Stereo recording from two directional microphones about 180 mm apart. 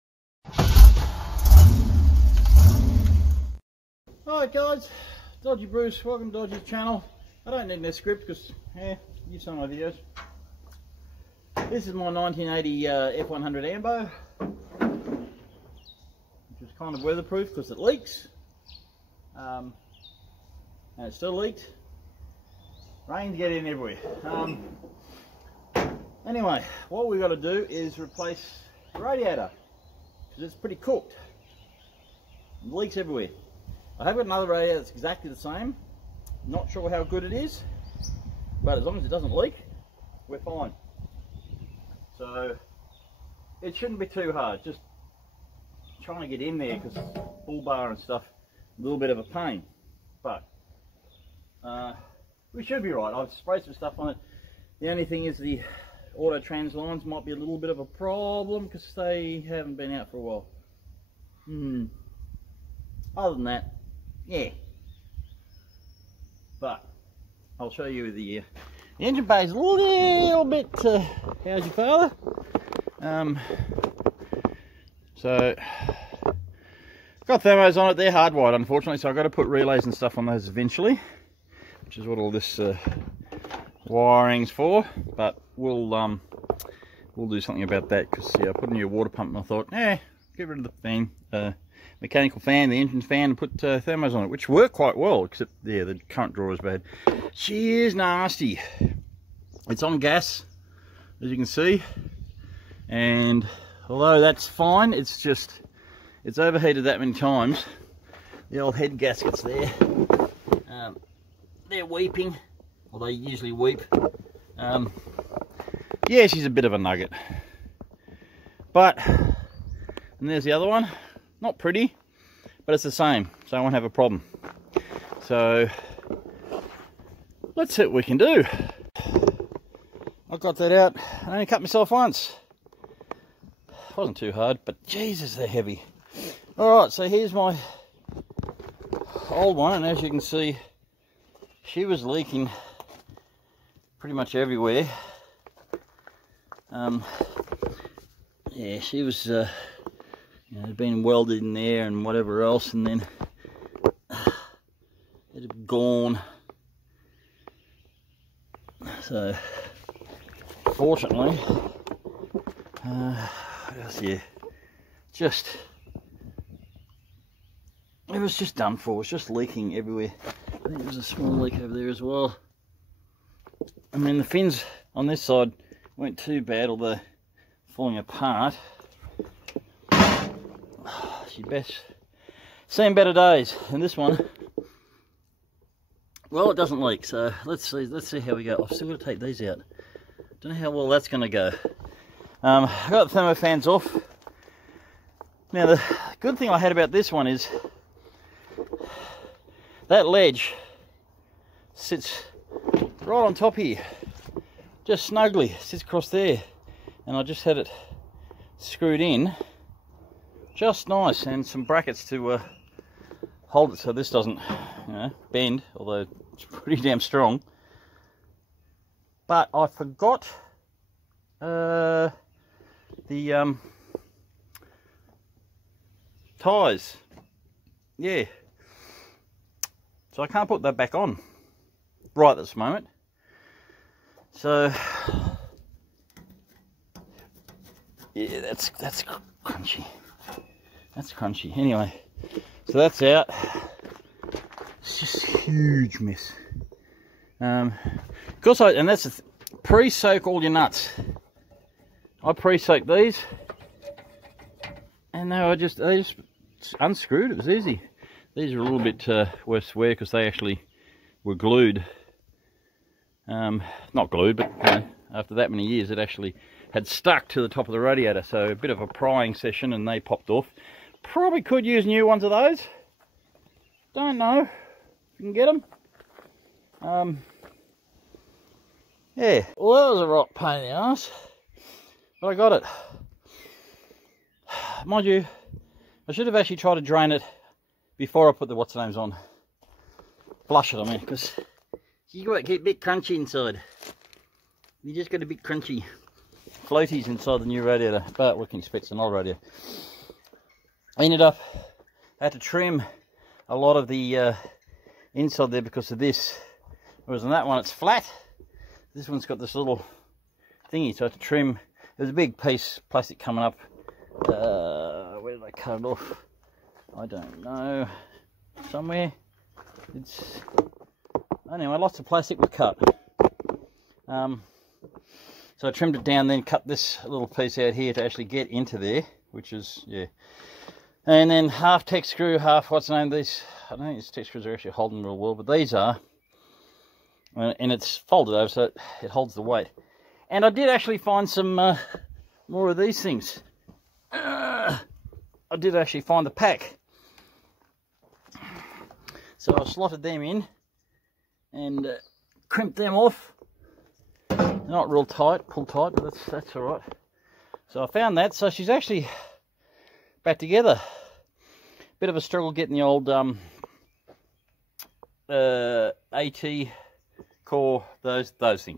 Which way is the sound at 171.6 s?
5° right (ahead or behind).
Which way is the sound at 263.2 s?
Centre (ahead or behind).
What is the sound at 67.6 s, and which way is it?
Speech, 10° left (ahead or behind).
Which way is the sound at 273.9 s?
20° right (ahead or behind).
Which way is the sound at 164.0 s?
Centre (ahead or behind).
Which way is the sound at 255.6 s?
20° right (ahead or behind).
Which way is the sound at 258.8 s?
Centre (ahead or behind).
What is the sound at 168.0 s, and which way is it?
Speech, 10° right (ahead or behind).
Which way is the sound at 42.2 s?
10° left (ahead or behind).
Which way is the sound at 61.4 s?
15° left (ahead or behind).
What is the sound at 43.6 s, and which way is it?
Speech, 15° left (ahead or behind).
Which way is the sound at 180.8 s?
Centre (ahead or behind).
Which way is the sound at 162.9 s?
5° right (ahead or behind).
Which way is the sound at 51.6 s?
10° left (ahead or behind).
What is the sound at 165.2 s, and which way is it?
Speech, 15° right (ahead or behind).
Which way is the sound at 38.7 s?
15° left (ahead or behind).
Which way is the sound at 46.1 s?
10° left (ahead or behind).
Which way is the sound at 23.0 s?
10° left (ahead or behind).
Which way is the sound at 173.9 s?
5° right (ahead or behind).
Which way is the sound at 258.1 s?
Centre (ahead or behind).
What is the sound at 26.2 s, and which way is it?
Speech, 15° left (ahead or behind).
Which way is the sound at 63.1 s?
10° left (ahead or behind).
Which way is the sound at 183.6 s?
10° right (ahead or behind).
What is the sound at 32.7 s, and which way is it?
Speech, 15° left (ahead or behind).